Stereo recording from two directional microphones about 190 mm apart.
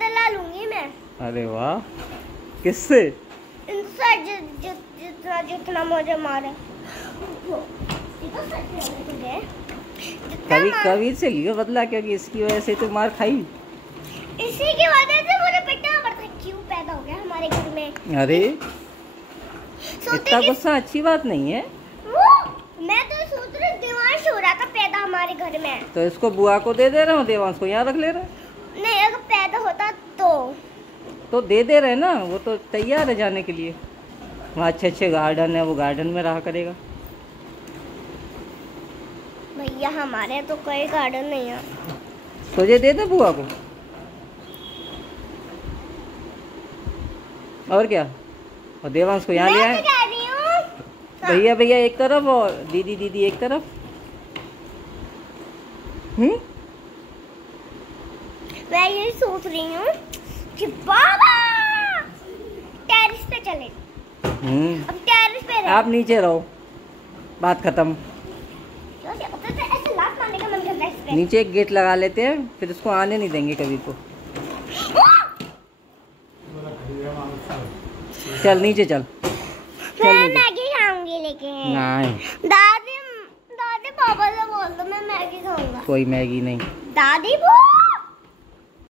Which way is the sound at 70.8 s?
Centre (ahead or behind).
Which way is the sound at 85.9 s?
5° left (ahead or behind).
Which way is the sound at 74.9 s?
45° left (ahead or behind).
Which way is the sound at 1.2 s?
5° left (ahead or behind).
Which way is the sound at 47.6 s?
5° left (ahead or behind).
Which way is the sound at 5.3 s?
Centre (ahead or behind).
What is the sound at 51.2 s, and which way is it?
Speech, centre (ahead or behind).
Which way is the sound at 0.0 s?
5° right (ahead or behind).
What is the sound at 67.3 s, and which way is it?
A woman's voice, centre (ahead or behind).